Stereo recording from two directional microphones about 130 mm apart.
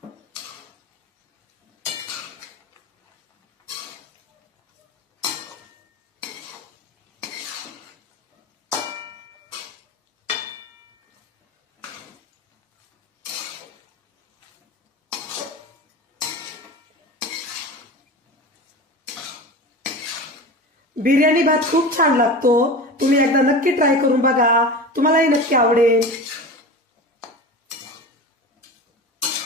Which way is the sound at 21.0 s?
90° right.